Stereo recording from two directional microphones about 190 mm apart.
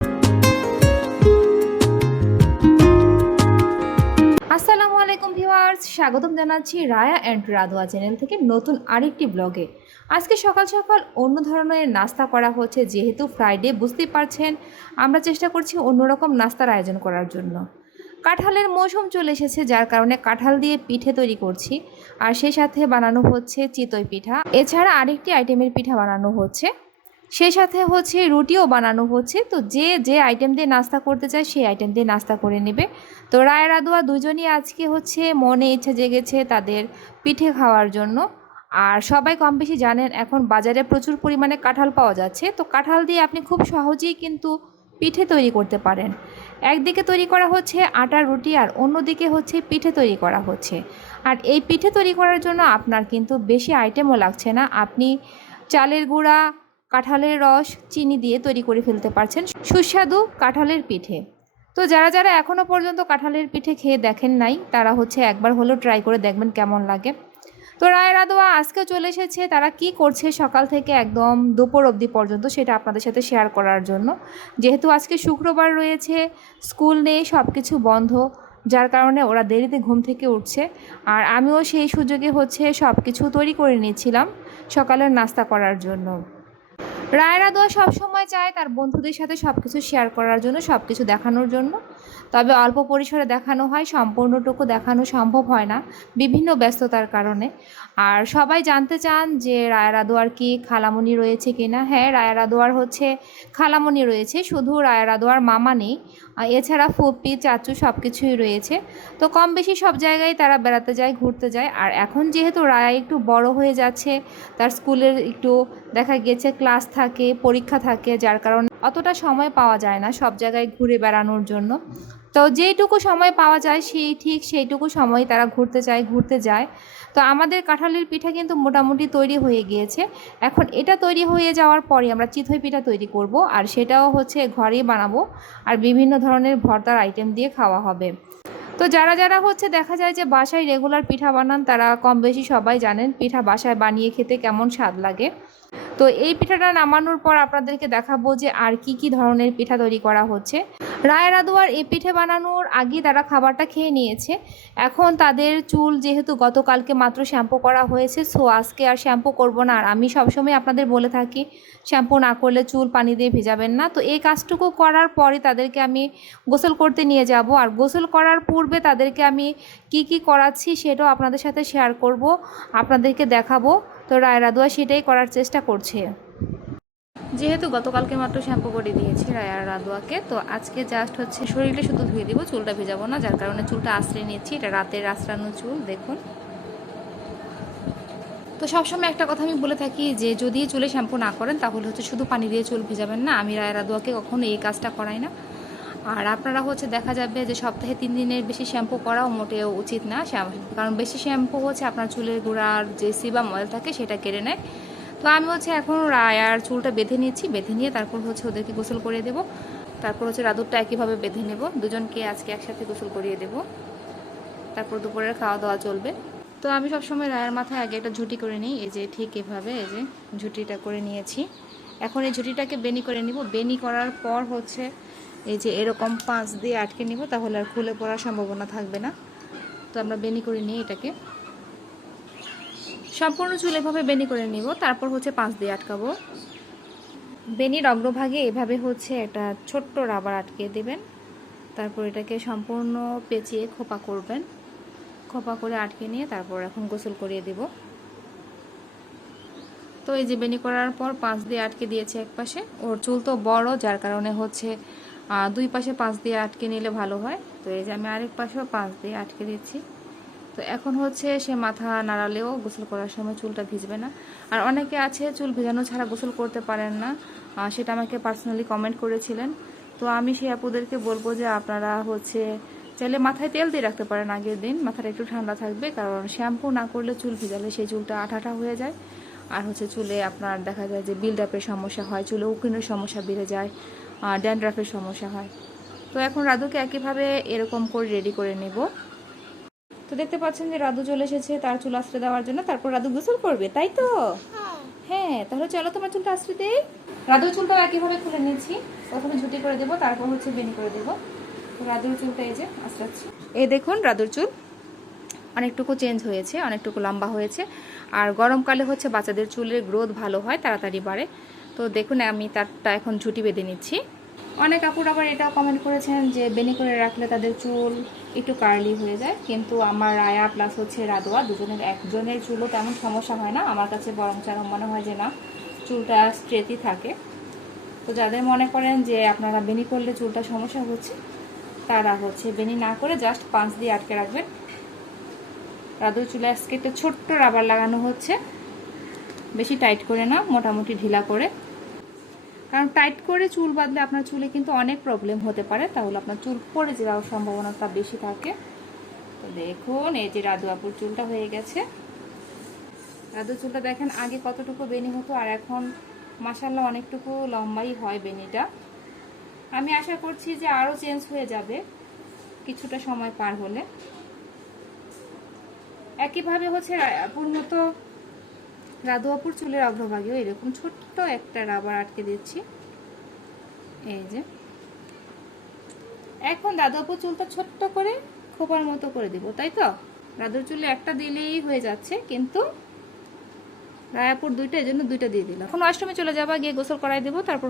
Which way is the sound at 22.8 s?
55° right (ahead or behind).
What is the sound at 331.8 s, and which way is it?
A woman's voice, 35° left (ahead or behind).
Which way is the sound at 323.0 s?
30° left (ahead or behind).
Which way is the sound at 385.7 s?
Centre (ahead or behind).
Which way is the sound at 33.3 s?
55° right (ahead or behind).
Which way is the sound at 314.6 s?
45° left (ahead or behind).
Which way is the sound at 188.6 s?
Centre (ahead or behind).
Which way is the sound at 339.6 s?
35° left (ahead or behind).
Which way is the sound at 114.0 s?
55° right (ahead or behind).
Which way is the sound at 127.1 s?
55° right (ahead or behind).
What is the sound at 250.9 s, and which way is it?
A woman's voice, 5° right (ahead or behind).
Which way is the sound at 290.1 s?
5° right (ahead or behind).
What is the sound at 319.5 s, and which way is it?
A woman's voice, 40° left (ahead or behind).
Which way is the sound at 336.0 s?
30° left (ahead or behind).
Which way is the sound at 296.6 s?
5° left (ahead or behind).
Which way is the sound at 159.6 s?
55° right (ahead or behind).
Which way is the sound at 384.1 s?
50° left (ahead or behind).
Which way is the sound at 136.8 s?
55° right (ahead or behind).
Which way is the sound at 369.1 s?
50° left (ahead or behind).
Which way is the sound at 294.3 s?
10° right (ahead or behind).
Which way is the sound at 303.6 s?
10° left (ahead or behind).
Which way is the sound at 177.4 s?
Centre (ahead or behind).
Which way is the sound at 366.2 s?
35° left (ahead or behind).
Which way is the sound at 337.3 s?
45° left (ahead or behind).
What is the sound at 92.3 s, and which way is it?
A woman's voice, 60° right (ahead or behind).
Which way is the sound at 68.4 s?
55° right (ahead or behind).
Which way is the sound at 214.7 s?
Centre (ahead or behind).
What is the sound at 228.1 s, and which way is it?
A woman's voice, centre (ahead or behind).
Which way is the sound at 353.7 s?
50° left (ahead or behind).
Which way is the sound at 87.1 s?
55° right (ahead or behind).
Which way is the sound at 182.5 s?
Centre (ahead or behind).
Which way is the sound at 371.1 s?
50° left (ahead or behind).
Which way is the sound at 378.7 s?
40° left (ahead or behind).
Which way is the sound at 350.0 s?
35° left (ahead or behind).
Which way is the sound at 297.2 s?
25° left (ahead or behind).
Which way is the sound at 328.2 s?
35° left (ahead or behind).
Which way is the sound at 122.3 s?
55° right (ahead or behind).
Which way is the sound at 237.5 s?
Centre (ahead or behind).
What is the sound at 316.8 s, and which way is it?
Speech, 50° left (ahead or behind).